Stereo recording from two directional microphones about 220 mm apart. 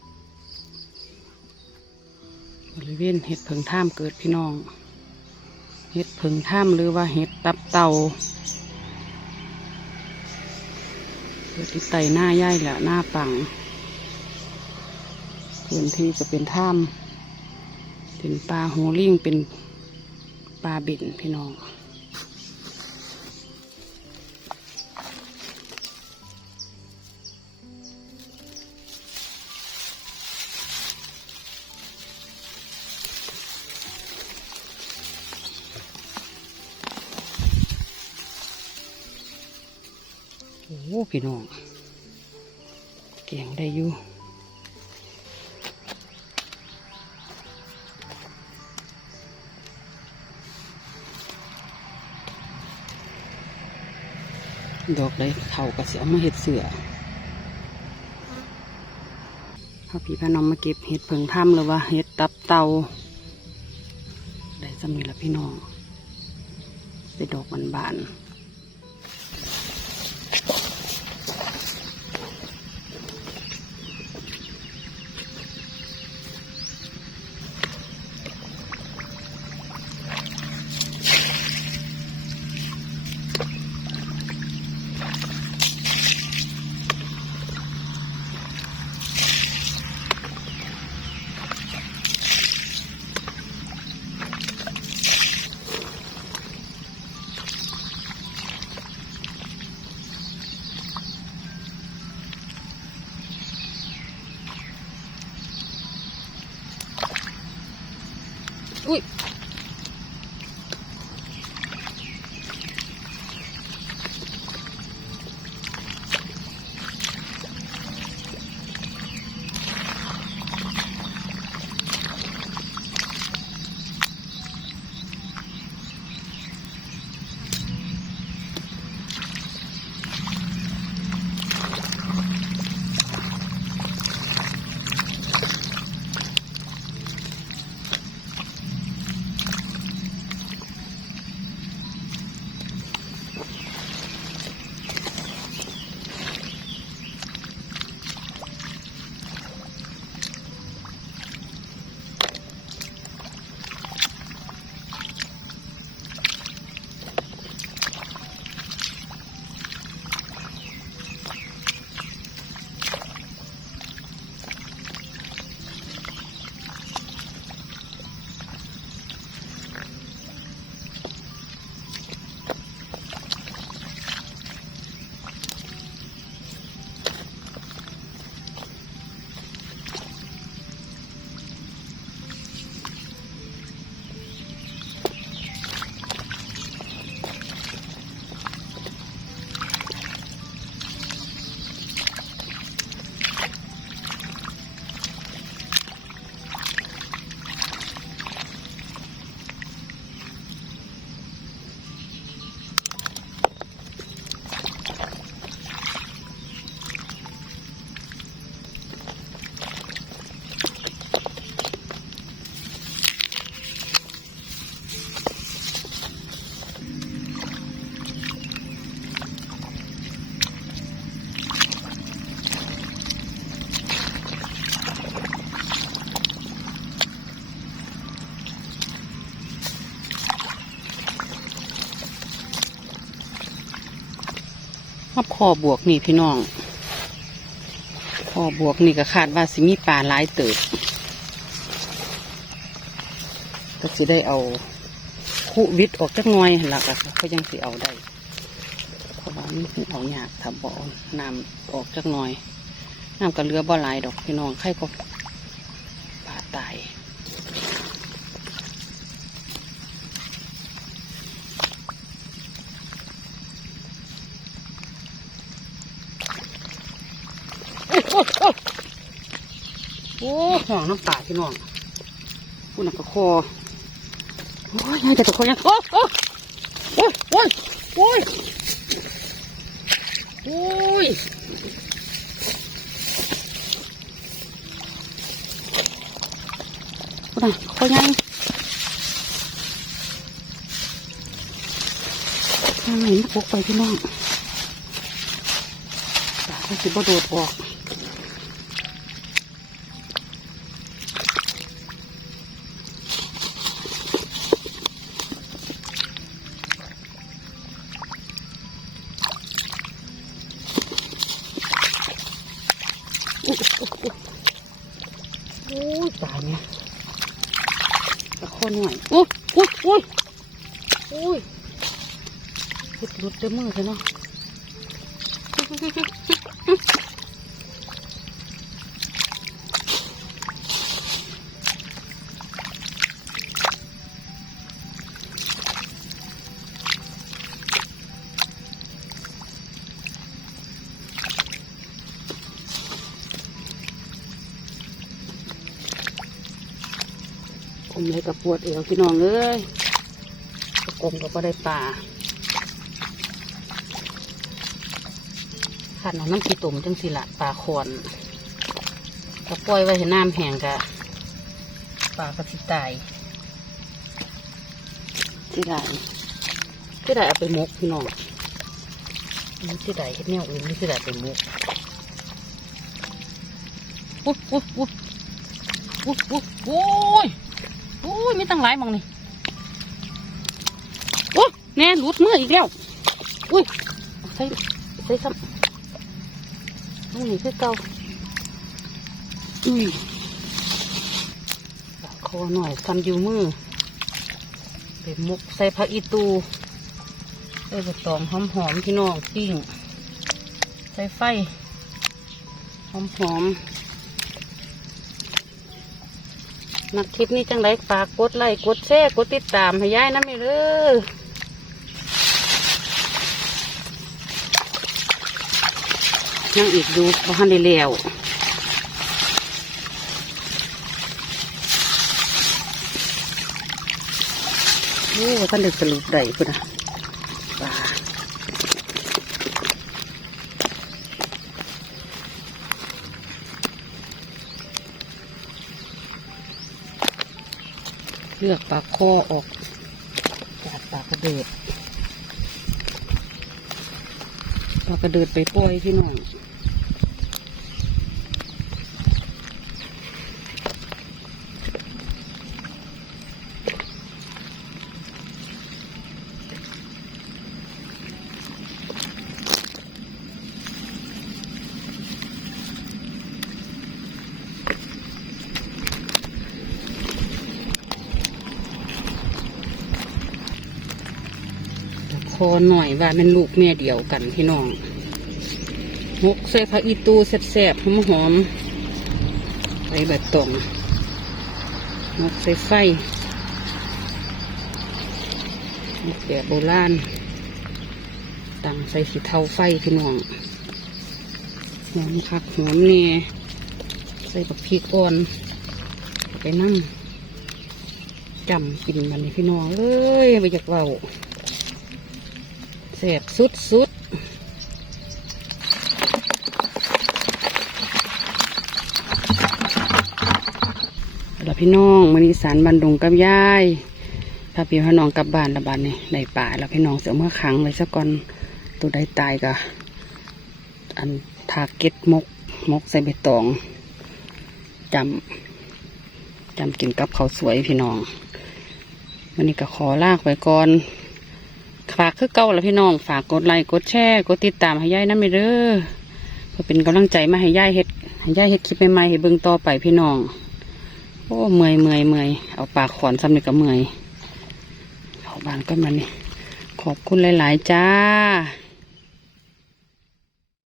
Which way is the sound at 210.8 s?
20° right (ahead or behind).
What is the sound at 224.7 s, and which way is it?
Boat, 15° right (ahead or behind).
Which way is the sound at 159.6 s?
5° right (ahead or behind).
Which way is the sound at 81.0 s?
35° left (ahead or behind).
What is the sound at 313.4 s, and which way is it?
Speech, 25° right (ahead or behind).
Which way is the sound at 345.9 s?
5° right (ahead or behind).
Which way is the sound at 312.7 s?
15° right (ahead or behind).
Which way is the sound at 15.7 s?
20° left (ahead or behind).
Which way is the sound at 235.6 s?
5° left (ahead or behind).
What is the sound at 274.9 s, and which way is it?
Speech, 15° left (ahead or behind).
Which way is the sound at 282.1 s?
40° right (ahead or behind).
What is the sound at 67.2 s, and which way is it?
Speech, 10° left (ahead or behind).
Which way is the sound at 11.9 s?
Centre (ahead or behind).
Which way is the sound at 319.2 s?
5° right (ahead or behind).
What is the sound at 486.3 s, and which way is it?
Speech, 45° right (ahead or behind).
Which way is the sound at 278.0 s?
40° right (ahead or behind).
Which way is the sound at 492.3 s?
45° right (ahead or behind).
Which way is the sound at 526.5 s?
5° left (ahead or behind).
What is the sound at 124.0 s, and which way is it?
Music, centre (ahead or behind).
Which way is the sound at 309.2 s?
20° right (ahead or behind).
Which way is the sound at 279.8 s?
40° right (ahead or behind).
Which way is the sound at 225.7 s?
25° right (ahead or behind).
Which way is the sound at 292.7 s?
5° left (ahead or behind).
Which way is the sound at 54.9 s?
30° left (ahead or behind).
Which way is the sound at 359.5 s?
Centre (ahead or behind).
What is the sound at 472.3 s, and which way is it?
Speech, 45° right (ahead or behind).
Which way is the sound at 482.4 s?
50° right (ahead or behind).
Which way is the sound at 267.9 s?
Centre (ahead or behind).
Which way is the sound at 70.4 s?
25° left (ahead or behind).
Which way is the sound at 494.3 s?
50° right (ahead or behind).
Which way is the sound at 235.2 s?
10° left (ahead or behind).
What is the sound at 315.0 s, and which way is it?
Pour, 25° right (ahead or behind).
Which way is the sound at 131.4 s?
10° right (ahead or behind).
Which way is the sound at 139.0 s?
15° right (ahead or behind).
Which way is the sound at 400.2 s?
Centre (ahead or behind).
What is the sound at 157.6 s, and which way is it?
Boat, 5° right (ahead or behind).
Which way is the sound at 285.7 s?
25° right (ahead or behind).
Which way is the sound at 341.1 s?
5° right (ahead or behind).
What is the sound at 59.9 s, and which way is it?
Speech, 10° left (ahead or behind).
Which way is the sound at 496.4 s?
45° right (ahead or behind).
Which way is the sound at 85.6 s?
30° left (ahead or behind).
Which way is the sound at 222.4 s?
10° right (ahead or behind).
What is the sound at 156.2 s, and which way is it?
Vehicle, 5° right (ahead or behind).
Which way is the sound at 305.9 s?
Centre (ahead or behind).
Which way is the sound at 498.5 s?
50° right (ahead or behind).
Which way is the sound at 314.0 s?
25° right (ahead or behind).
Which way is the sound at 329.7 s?
20° right (ahead or behind).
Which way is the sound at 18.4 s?
Centre (ahead or behind).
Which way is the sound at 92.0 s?
30° left (ahead or behind).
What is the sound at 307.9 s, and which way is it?
Music, 10° right (ahead or behind).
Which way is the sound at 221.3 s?
10° right (ahead or behind).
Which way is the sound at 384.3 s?
5° right (ahead or behind).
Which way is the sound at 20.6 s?
10° right (ahead or behind).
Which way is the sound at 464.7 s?
40° right (ahead or behind).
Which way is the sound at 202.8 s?
15° right (ahead or behind).